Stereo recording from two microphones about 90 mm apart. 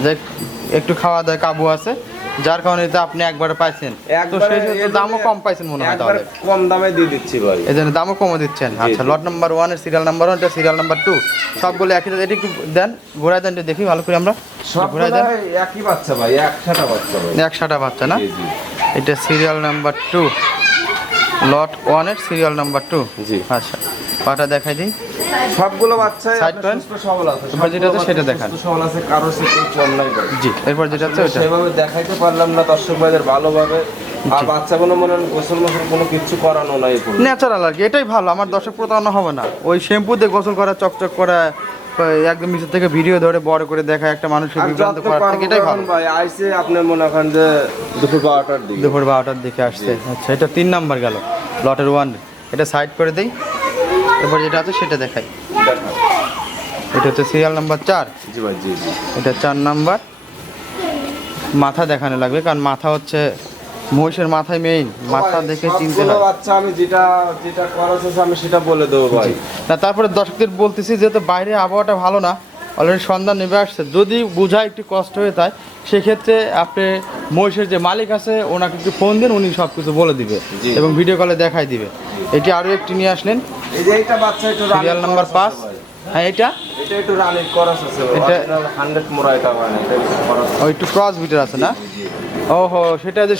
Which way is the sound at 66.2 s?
40° right (ahead or behind).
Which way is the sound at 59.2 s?
10° left (ahead or behind).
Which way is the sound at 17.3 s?
5° left (ahead or behind).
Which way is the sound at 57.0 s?
5° left (ahead or behind).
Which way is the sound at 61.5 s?
10° left (ahead or behind).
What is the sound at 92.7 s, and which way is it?
A man's voice, 15° left (ahead or behind).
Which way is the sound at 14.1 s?
10° right (ahead or behind).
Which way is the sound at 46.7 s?
30° right (ahead or behind).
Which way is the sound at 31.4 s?
40° right (ahead or behind).